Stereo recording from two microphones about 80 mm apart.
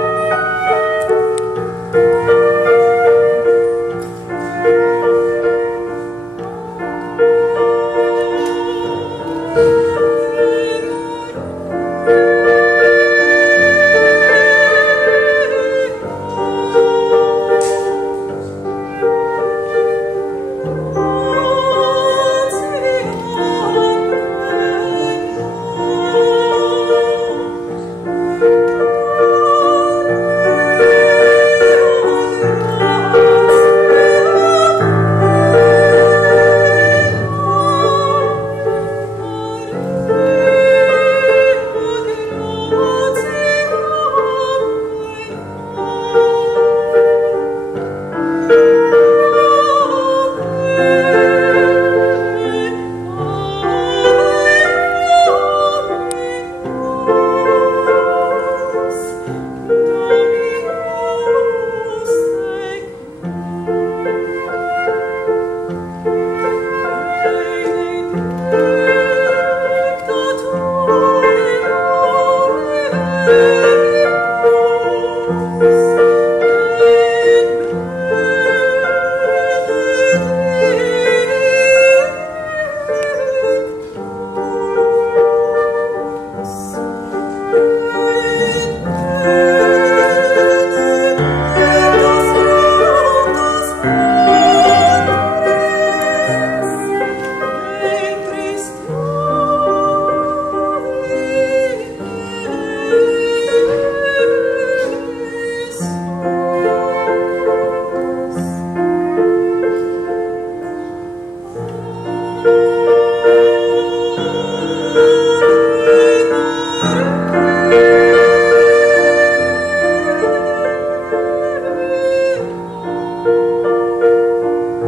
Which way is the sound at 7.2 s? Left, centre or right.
Centre.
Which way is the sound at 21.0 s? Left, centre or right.
Left.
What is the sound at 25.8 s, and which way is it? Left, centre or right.
Music, left.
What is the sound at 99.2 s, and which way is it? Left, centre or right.
Music, centre.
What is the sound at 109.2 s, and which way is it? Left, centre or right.
Music, centre.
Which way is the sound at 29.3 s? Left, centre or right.
Left.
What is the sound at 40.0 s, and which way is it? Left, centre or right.
Music, centre.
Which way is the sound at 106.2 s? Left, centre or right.
Centre.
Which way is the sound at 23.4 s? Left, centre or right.
Left.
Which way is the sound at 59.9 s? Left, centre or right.
Centre.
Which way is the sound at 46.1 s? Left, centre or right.
Centre.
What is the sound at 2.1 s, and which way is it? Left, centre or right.
Music, centre.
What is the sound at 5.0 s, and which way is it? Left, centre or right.
Music, centre.